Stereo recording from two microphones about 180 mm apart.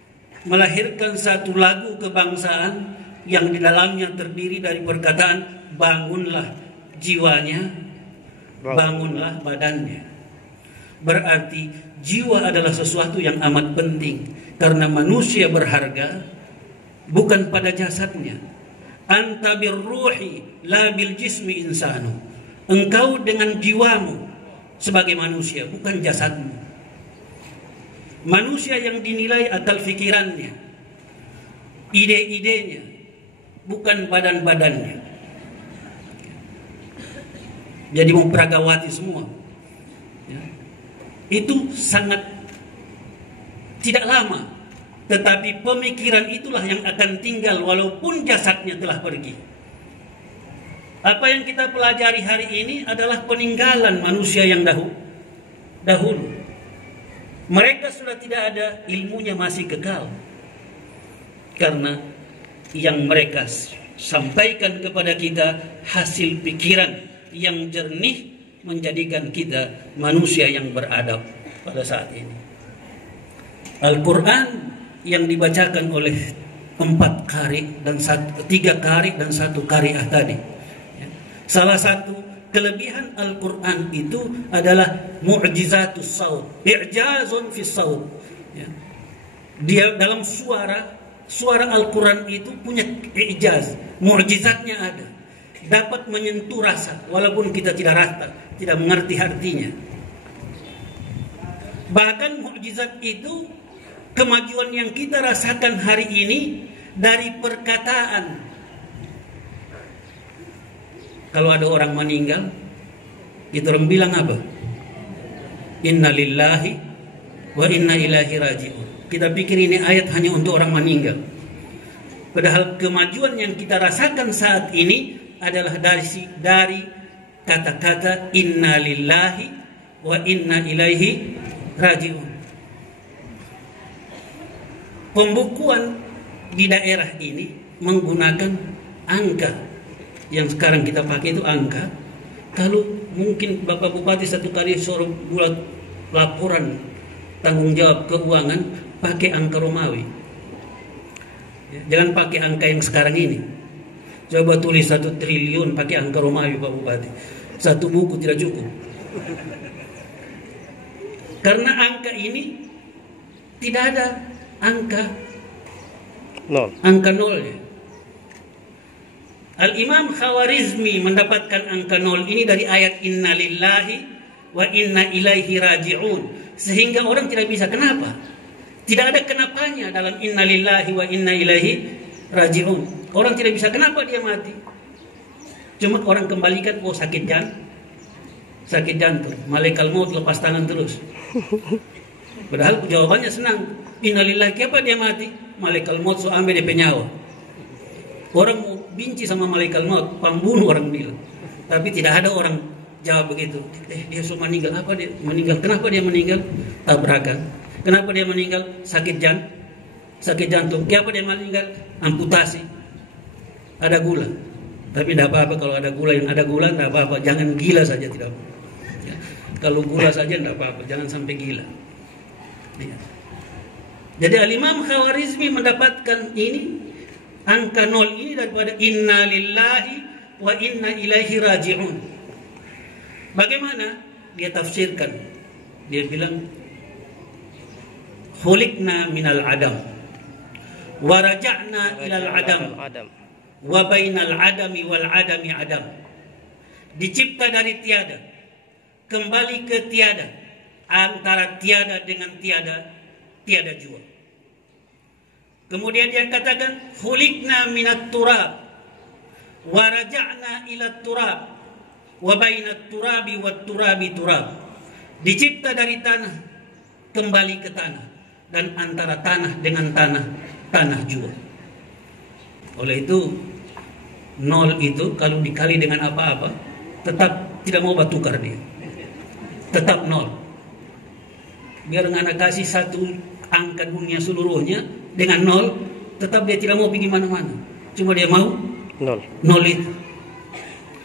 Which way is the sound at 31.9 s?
90° right.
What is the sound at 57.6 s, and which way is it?
A man's voice, 90° right.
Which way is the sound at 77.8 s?
90° right.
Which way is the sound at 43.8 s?
90° right.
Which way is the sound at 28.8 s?
90° right.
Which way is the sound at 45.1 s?
90° right.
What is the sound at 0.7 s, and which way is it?
A man's voice, 90° right.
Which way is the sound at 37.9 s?
90° right.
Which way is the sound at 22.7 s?
90° right.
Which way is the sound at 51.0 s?
90° right.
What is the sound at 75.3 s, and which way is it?
A man's voice, 90° right.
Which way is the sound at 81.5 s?
90° right.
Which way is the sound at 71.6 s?
85° right.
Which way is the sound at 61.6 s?
75° right (ahead or behind).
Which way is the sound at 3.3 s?
90° right.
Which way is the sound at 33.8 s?
90° right.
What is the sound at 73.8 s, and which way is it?
A man's voice, 60° right (ahead or behind).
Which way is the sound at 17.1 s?
90° right.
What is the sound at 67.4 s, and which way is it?
A man's voice, 60° right (ahead or behind).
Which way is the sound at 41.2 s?
90° right.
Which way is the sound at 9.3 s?
90° right.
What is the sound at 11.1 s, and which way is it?
A man's voice, 90° right.